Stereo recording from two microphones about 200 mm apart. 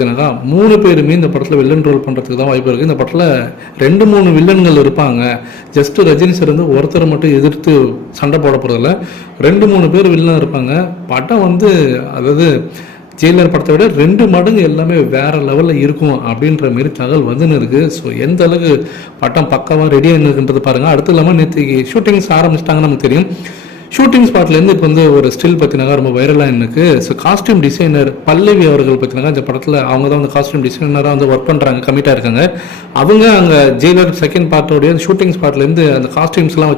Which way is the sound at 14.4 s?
50° left (ahead or behind).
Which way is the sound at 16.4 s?
60° left (ahead or behind).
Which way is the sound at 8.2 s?
50° left (ahead or behind).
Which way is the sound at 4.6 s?
50° left (ahead or behind).